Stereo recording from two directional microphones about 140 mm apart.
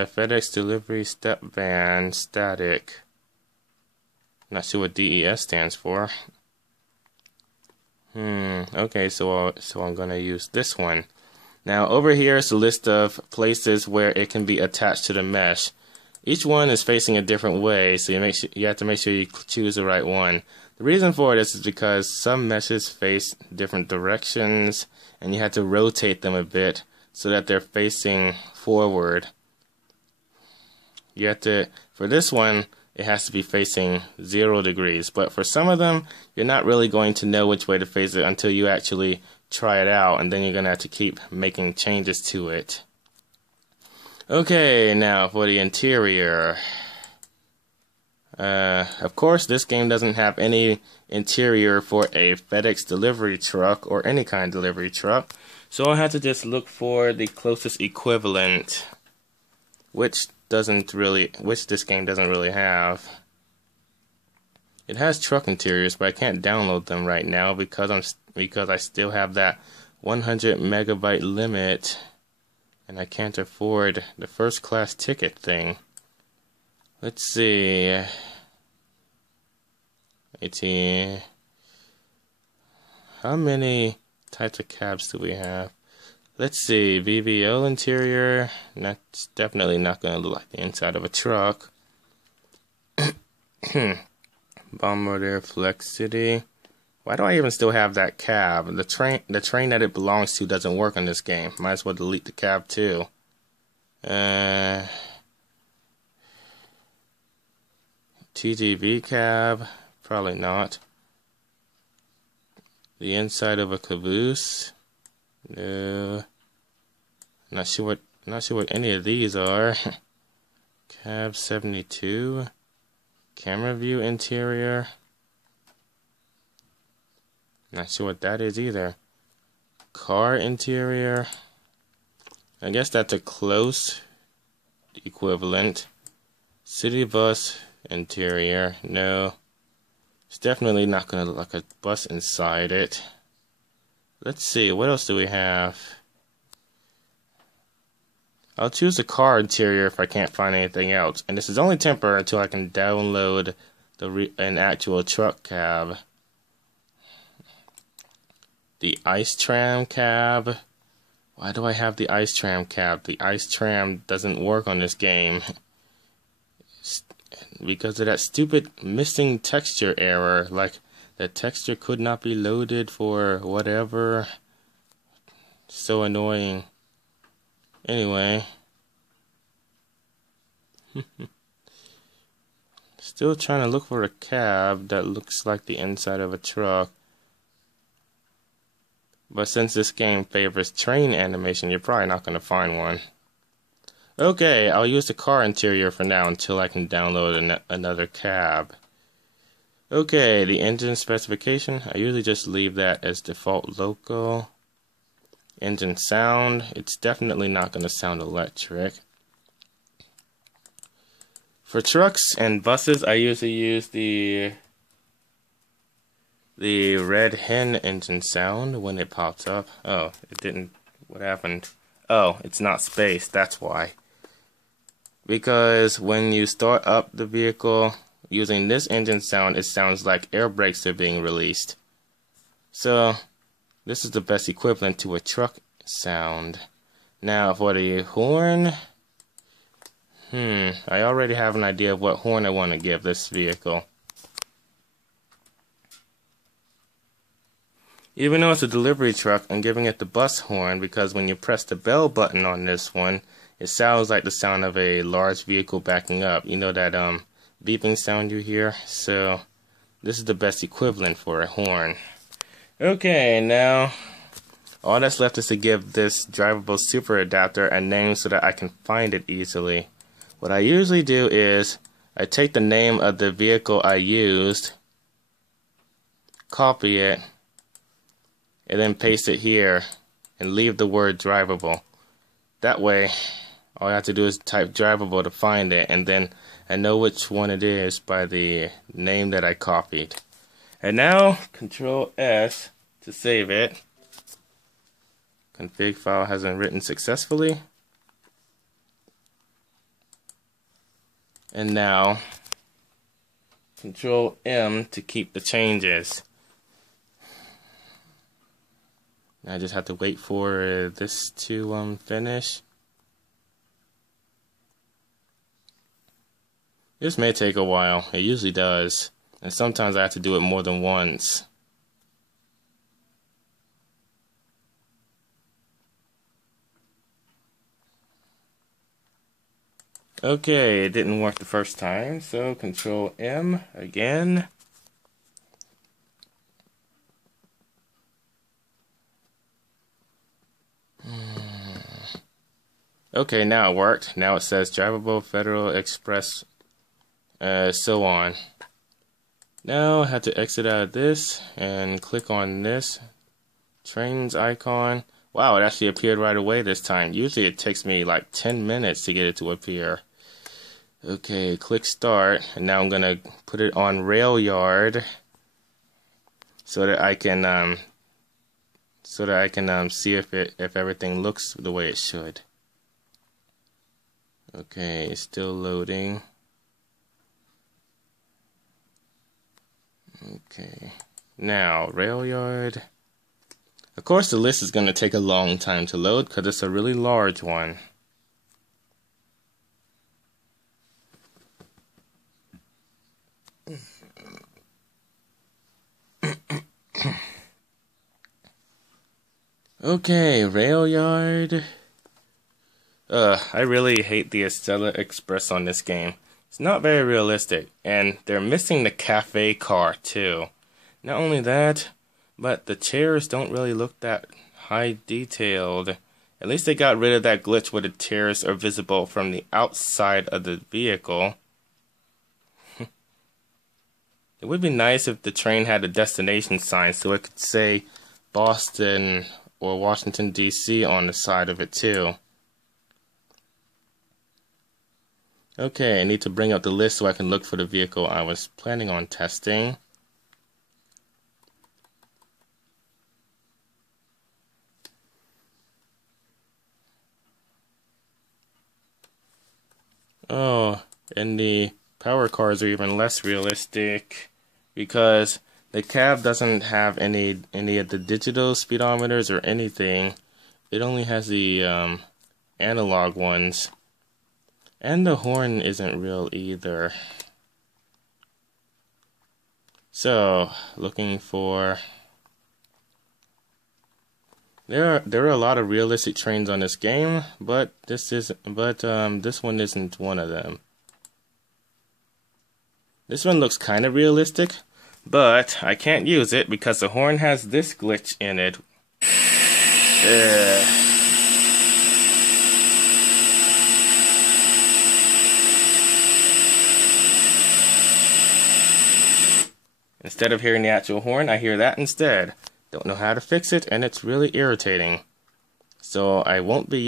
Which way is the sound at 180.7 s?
40° right (ahead or behind).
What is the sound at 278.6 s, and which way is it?
Speech, 30° right (ahead or behind).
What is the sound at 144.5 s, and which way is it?
Speech, 35° right (ahead or behind).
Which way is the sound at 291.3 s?
15° left (ahead or behind).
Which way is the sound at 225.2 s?
25° right (ahead or behind).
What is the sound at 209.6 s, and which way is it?
Typing, 40° right (ahead or behind).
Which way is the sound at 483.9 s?
35° right (ahead or behind).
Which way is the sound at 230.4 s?
30° right (ahead or behind).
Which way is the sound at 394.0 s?
5° right (ahead or behind).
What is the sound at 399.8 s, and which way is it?
Speech, 30° right (ahead or behind).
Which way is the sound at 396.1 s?
20° right (ahead or behind).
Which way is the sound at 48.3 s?
30° right (ahead or behind).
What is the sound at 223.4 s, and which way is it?
Speech, 25° right (ahead or behind).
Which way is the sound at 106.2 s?
30° right (ahead or behind).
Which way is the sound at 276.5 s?
30° right (ahead or behind).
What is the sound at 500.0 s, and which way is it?
Speech, 5° right (ahead or behind).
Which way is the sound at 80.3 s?
30° right (ahead or behind).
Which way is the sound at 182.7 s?
40° right (ahead or behind).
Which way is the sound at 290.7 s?
10° right (ahead or behind).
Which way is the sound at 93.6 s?
20° right (ahead or behind).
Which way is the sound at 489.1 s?
90° left.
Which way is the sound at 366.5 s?
25° right (ahead or behind).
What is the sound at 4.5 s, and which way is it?
Speech, 30° right (ahead or behind).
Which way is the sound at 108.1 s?
30° right (ahead or behind).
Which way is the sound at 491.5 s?
65° left (ahead or behind).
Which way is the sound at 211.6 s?
40° right (ahead or behind).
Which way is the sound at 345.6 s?
30° right (ahead or behind).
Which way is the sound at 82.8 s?
35° right (ahead or behind).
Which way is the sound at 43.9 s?
35° right (ahead or behind).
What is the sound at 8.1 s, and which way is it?
Speech, 30° right (ahead or behind).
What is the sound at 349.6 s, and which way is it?
Speech, 40° right (ahead or behind).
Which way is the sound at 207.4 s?
35° right (ahead or behind).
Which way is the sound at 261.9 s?
15° right (ahead or behind).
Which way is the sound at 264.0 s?
10° right (ahead or behind).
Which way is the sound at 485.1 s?
5° right (ahead or behind).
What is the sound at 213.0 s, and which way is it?
Speech, 5° left (ahead or behind).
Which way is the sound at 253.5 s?
25° right (ahead or behind).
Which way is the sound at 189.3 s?
35° right (ahead or behind).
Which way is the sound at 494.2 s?
65° left (ahead or behind).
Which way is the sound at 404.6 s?
Centre (ahead or behind).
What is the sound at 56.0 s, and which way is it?
Speech, 15° left (ahead or behind).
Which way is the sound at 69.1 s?
30° right (ahead or behind).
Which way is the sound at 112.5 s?
30° right (ahead or behind).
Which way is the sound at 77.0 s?
30° right (ahead or behind).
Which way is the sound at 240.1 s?
35° right (ahead or behind).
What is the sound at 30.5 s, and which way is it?
Speech, 30° right (ahead or behind).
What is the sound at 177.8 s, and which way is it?
Speech, 35° right (ahead or behind).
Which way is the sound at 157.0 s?
35° right (ahead or behind).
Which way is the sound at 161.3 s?
35° right (ahead or behind).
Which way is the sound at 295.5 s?
25° right (ahead or behind).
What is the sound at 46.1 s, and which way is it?
Speech, 30° right (ahead or behind).